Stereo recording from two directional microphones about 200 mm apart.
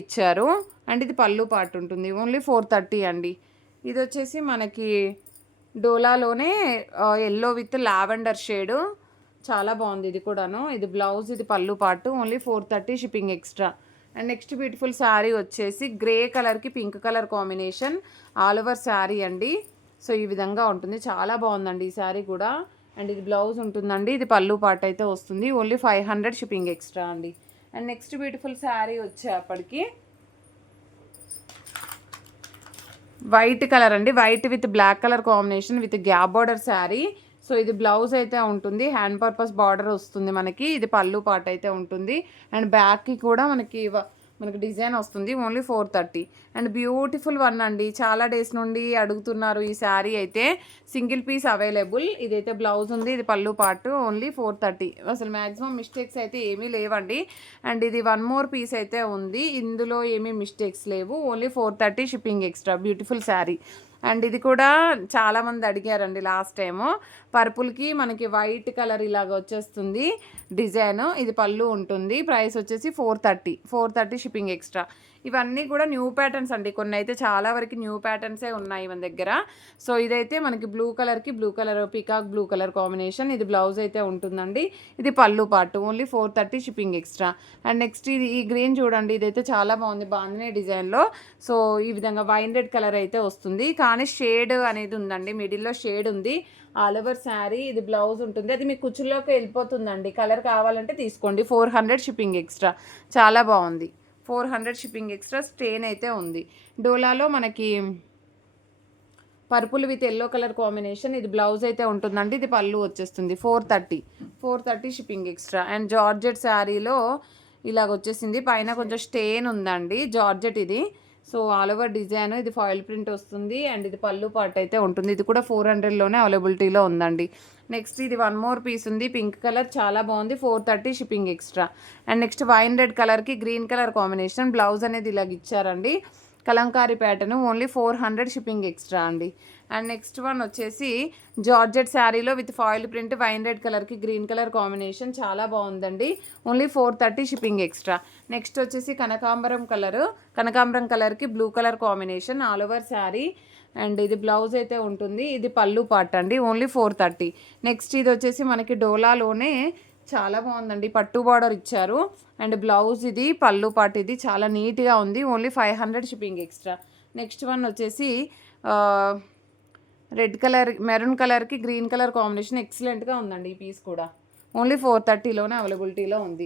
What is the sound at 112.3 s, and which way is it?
Speech, 30° right (ahead or behind).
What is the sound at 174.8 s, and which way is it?
A woman's voice, 5° right (ahead or behind).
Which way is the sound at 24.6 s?
25° right (ahead or behind).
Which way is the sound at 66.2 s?
10° left (ahead or behind).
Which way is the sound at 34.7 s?
5° right (ahead or behind).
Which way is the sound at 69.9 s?
15° left (ahead or behind).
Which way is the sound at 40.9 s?
15° right (ahead or behind).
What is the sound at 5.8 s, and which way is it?
A woman's voice, 20° left (ahead or behind).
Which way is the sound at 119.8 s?
15° left (ahead or behind).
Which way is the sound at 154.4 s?
35° left (ahead or behind).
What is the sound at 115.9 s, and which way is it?
A woman's voice, 15° left (ahead or behind).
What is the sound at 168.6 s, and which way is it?
Speech, centre (ahead or behind).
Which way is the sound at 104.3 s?
Centre (ahead or behind).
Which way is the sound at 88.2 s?
30° right (ahead or behind).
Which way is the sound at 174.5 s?
15° left (ahead or behind).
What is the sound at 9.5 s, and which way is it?
A woman's voice, 25° left (ahead or behind).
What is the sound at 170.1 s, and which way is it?
Speech, 25° right (ahead or behind).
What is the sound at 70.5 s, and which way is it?
A woman's voice, 15° right (ahead or behind).